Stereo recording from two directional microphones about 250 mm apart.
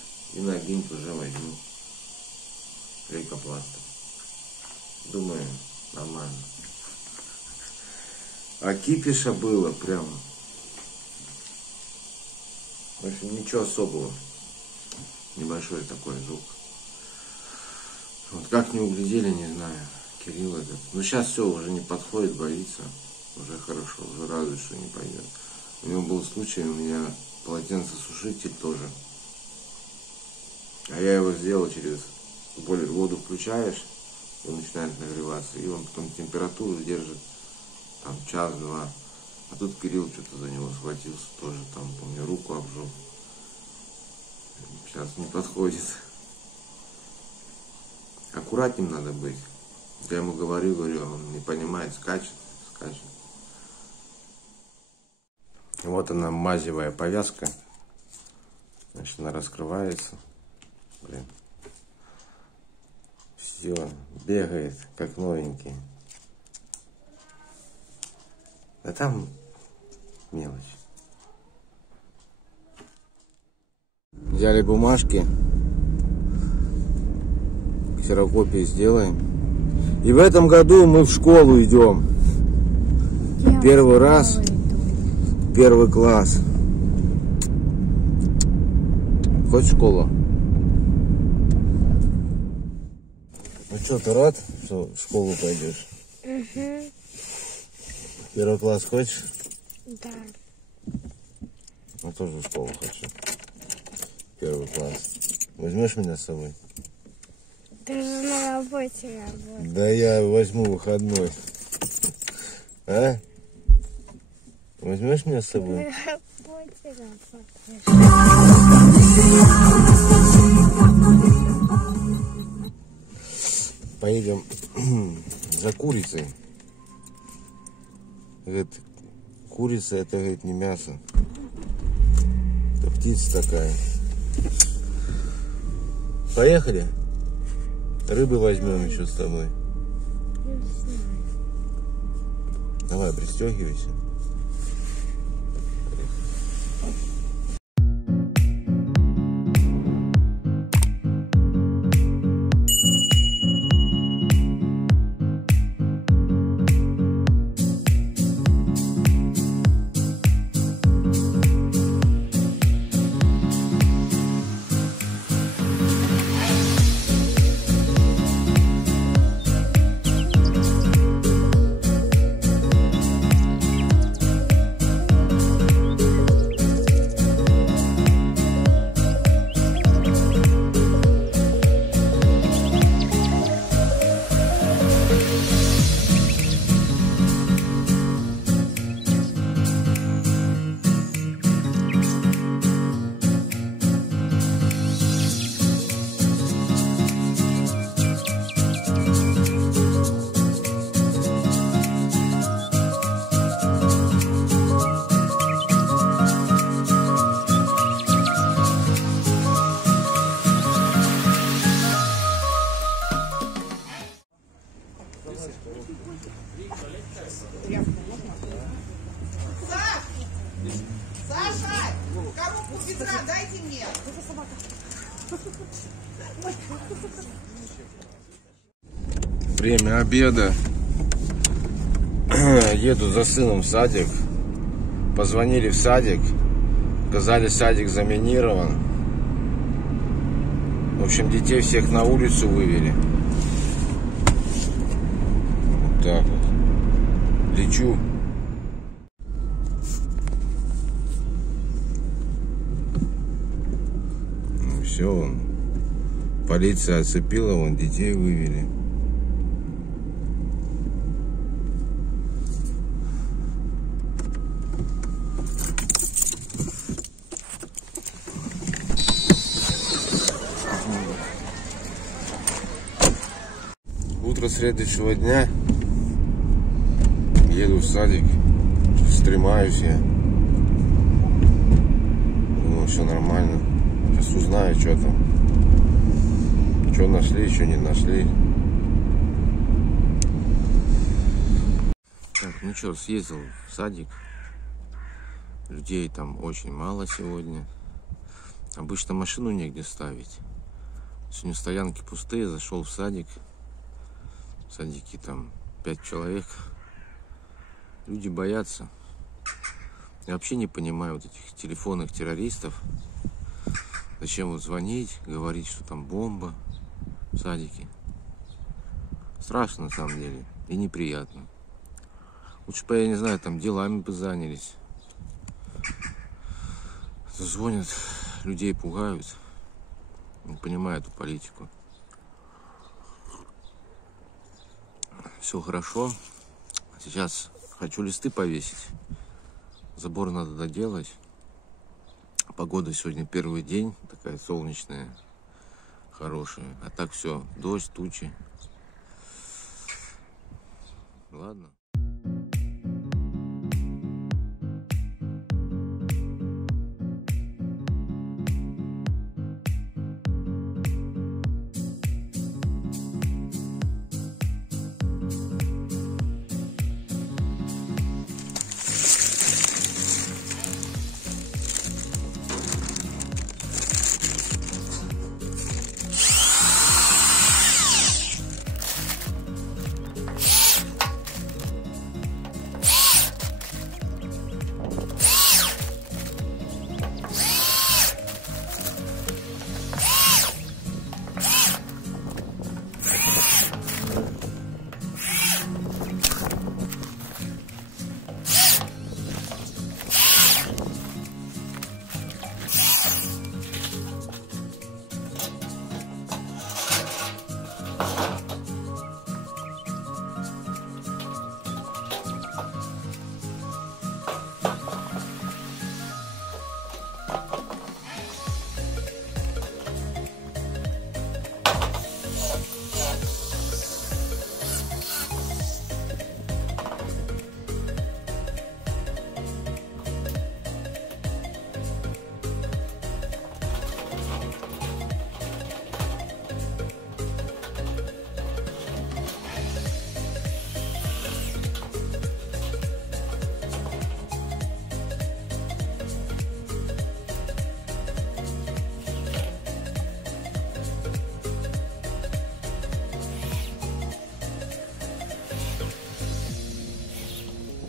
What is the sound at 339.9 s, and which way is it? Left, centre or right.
Speech, centre.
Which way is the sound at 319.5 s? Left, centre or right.
Centre.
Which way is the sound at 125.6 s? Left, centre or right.
Centre.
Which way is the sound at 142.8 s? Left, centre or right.
Centre.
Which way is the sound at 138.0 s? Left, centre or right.
Centre.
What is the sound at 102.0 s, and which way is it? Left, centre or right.
Speech, centre.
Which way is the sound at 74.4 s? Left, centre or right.
Centre.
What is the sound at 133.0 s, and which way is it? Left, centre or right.
Speech, centre.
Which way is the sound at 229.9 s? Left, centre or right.
Centre.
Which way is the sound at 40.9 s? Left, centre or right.
Centre.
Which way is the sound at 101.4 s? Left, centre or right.
Left.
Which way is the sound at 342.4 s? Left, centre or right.
Centre.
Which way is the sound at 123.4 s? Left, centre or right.
Left.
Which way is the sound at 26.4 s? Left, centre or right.
Centre.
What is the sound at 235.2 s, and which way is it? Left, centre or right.
Speech, centre.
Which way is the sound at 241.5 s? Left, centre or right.
Centre.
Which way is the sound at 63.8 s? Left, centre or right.
Centre.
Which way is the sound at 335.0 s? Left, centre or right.
Centre.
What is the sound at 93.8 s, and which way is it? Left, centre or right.
Speech, centre.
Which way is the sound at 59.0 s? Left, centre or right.
Centre.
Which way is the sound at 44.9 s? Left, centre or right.
Centre.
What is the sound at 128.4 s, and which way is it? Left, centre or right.
Speech, left.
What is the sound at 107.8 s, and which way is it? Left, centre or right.
A child's voice, centre.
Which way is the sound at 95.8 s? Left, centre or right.
Centre.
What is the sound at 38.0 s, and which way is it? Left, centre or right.
Speech, centre.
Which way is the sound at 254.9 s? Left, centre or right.
Centre.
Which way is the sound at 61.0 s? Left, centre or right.
Centre.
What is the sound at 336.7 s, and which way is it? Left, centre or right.
Speech, centre.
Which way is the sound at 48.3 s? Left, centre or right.
Centre.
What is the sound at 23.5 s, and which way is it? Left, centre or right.
Speech, centre.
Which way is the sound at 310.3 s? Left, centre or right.
Centre.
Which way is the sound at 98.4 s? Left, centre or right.
Centre.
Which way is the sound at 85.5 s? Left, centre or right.
Centre.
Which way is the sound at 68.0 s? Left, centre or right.
Centre.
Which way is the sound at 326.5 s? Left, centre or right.
Centre.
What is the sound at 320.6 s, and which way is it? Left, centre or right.
Speech, centre.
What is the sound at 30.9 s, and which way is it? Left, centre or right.
Speech, centre.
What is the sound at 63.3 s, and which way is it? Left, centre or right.
Typing, centre.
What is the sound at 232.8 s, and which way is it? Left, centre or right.
Speech, centre.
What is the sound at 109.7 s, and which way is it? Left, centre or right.
Speech, centre.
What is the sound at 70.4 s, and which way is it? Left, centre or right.
A man's voice, centre.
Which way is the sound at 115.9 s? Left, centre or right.
Centre.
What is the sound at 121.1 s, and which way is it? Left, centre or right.
Music, centre.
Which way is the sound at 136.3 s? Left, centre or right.
Centre.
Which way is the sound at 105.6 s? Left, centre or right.
Centre.